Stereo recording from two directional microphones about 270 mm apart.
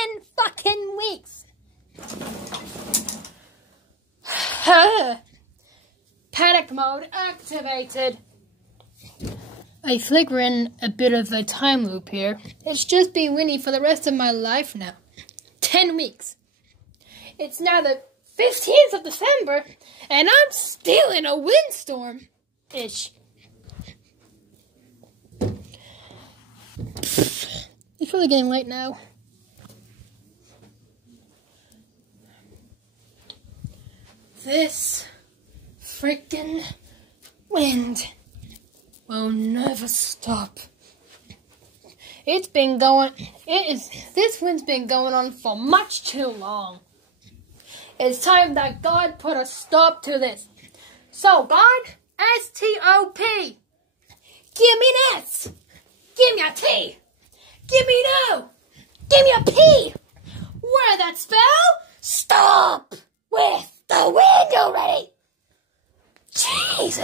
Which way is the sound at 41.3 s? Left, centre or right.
Right.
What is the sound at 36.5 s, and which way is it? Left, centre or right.
Speech, centre.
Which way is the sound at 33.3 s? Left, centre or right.
Centre.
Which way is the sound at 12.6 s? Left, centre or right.
Right.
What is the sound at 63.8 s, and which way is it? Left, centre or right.
A child's voice, right.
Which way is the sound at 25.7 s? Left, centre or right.
Right.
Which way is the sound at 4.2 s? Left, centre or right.
Centre.